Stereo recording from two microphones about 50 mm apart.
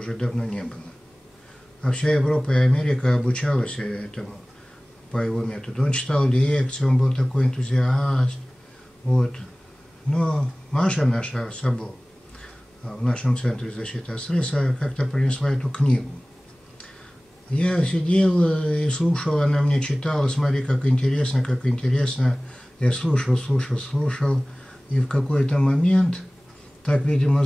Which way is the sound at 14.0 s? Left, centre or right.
Centre.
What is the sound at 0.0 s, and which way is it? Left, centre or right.
Speech, centre.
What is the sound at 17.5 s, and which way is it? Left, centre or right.
Speech, centre.